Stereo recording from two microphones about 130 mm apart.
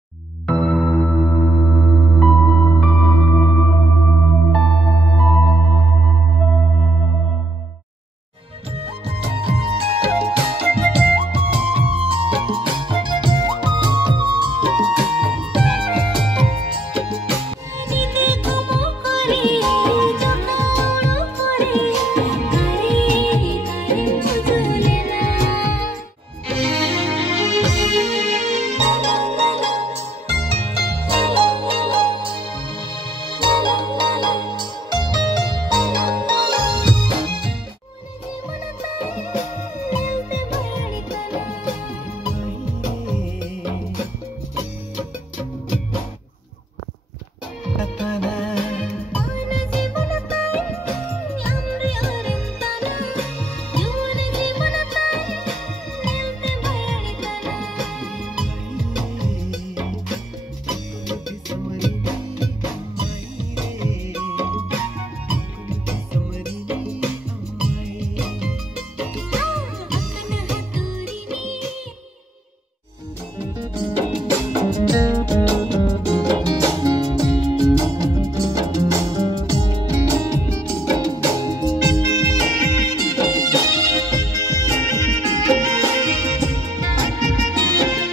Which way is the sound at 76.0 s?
35° right (ahead or behind).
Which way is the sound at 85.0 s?
25° right (ahead or behind).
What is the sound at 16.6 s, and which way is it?
Music, 45° right (ahead or behind).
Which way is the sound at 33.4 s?
40° right (ahead or behind).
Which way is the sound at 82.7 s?
25° right (ahead or behind).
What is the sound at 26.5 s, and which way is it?
Music, 50° right (ahead or behind).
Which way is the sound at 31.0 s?
45° right (ahead or behind).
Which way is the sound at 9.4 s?
50° right (ahead or behind).